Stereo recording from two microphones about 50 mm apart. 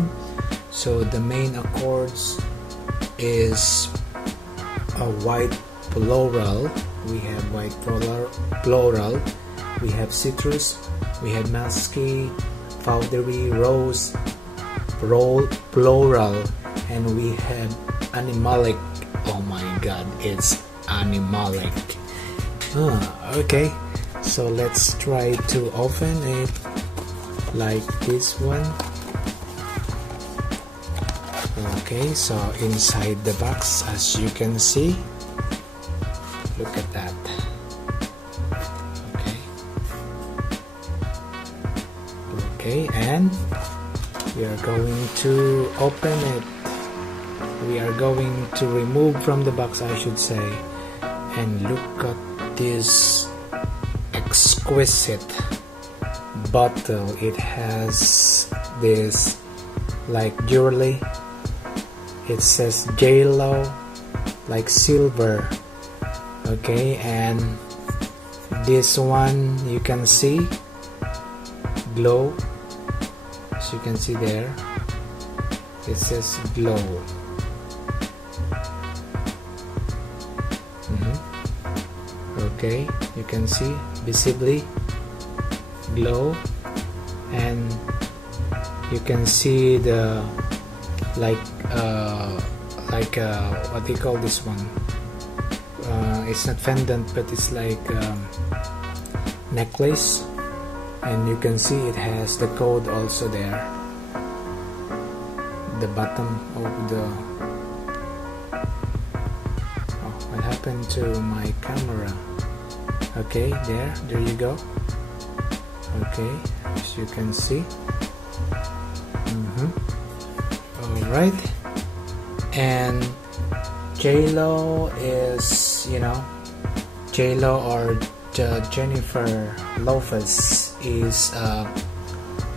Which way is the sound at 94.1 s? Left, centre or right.
Left.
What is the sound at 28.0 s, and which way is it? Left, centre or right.
Speech, centre.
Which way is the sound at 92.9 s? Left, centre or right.
Left.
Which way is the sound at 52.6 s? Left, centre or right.
Left.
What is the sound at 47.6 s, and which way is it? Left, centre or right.
Speech, centre.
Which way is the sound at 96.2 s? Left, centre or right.
Centre.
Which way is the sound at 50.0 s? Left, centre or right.
Left.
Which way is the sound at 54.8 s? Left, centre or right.
Left.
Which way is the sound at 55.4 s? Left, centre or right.
Centre.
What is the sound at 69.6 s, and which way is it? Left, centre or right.
Music, left.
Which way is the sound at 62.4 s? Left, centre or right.
Left.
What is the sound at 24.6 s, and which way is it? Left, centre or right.
Speech, right.